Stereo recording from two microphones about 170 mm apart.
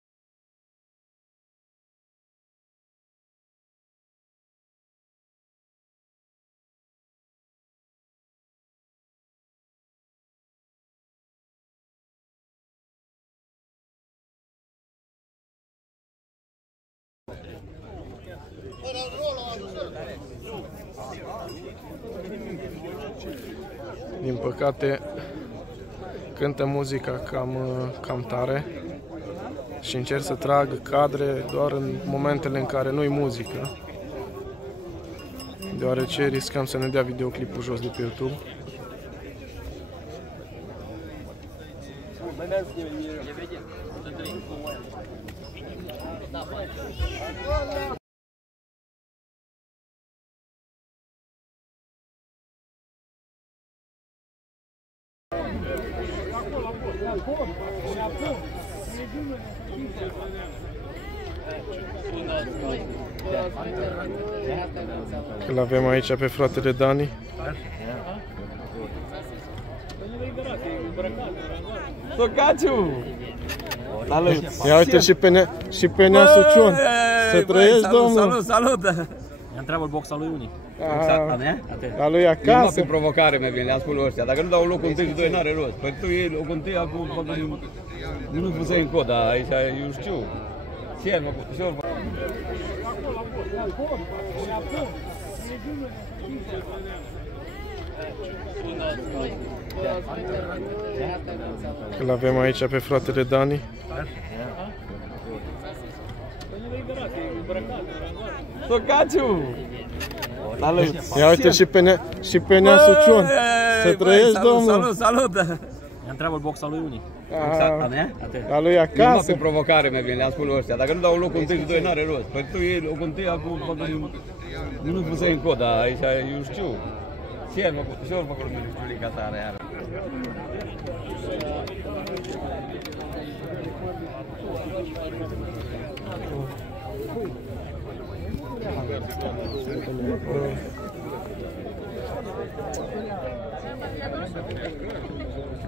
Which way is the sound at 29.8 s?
Centre (ahead or behind).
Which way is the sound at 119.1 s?
55° left (ahead or behind).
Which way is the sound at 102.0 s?
Centre (ahead or behind).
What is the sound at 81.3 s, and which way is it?
A man's voice, 60° left (ahead or behind).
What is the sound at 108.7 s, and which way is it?
A man's voice, 30° left (ahead or behind).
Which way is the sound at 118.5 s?
5° left (ahead or behind).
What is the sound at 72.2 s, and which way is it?
Speech, 35° left (ahead or behind).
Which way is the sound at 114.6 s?
5° left (ahead or behind).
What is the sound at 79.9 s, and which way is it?
Speech, 40° left (ahead or behind).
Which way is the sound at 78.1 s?
5° left (ahead or behind).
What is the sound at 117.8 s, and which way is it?
A man's voice, 60° left (ahead or behind).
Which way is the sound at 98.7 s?
55° right (ahead or behind).